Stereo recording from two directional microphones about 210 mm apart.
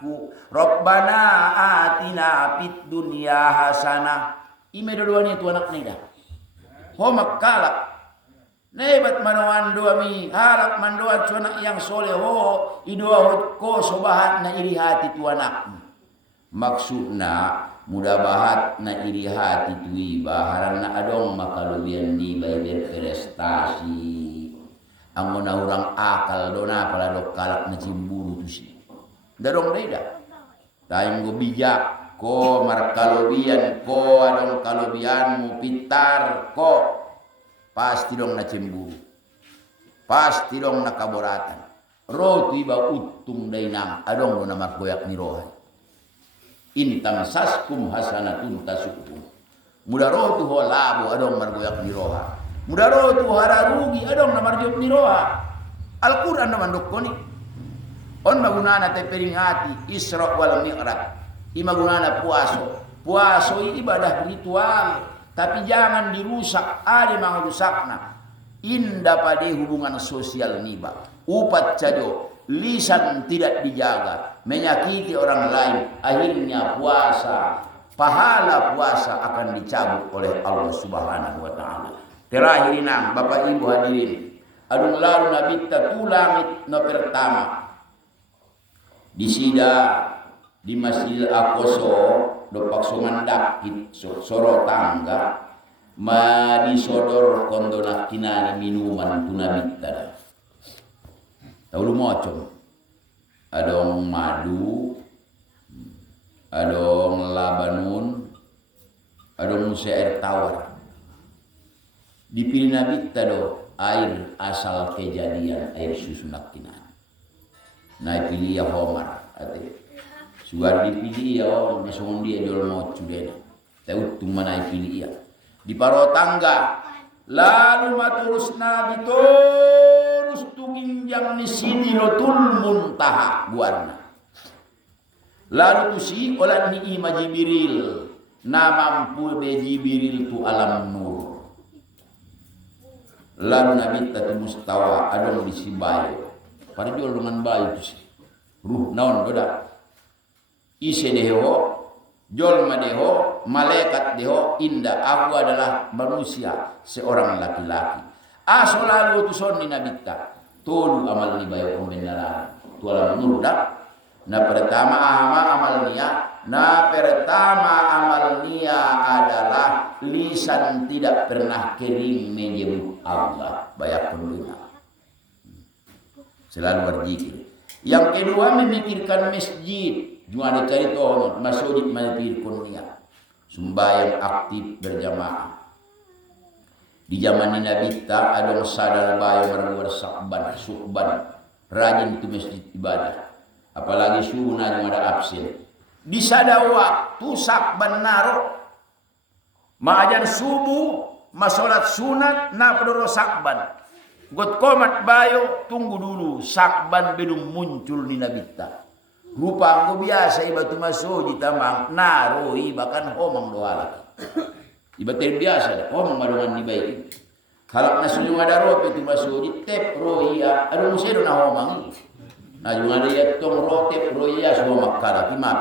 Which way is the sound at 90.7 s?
20° left (ahead or behind).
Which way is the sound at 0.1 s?
15° left (ahead or behind).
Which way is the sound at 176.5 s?
20° left (ahead or behind).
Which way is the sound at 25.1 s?
20° left (ahead or behind).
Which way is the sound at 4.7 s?
20° left (ahead or behind).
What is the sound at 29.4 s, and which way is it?
A man's voice, 15° left (ahead or behind).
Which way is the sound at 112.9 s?
20° left (ahead or behind).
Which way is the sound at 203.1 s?
10° left (ahead or behind).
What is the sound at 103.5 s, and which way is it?
Mantra, 20° left (ahead or behind).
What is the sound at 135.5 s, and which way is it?
A man's voice, 20° left (ahead or behind).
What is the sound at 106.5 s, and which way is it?
Mantra, 20° left (ahead or behind).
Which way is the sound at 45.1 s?
15° left (ahead or behind).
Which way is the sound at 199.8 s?
10° left (ahead or behind).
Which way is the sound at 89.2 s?
20° left (ahead or behind).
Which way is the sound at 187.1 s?
20° left (ahead or behind).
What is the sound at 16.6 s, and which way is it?
A man's voice, 20° left (ahead or behind).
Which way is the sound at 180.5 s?
25° left (ahead or behind).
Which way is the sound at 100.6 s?
25° left (ahead or behind).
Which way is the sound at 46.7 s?
20° left (ahead or behind).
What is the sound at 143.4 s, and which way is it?
A man's voice, 20° left (ahead or behind).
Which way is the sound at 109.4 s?
25° left (ahead or behind).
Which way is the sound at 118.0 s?
20° left (ahead or behind).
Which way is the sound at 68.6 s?
20° left (ahead or behind).